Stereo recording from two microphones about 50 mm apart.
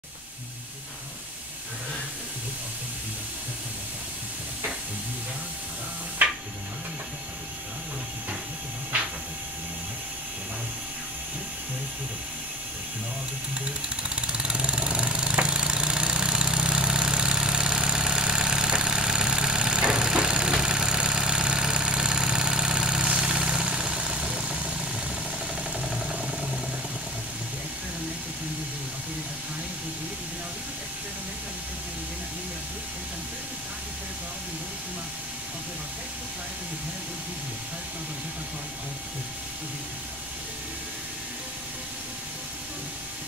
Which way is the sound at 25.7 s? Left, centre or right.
Centre.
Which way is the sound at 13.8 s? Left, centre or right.
Right.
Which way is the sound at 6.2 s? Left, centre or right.
Right.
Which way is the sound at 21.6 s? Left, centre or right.
Centre.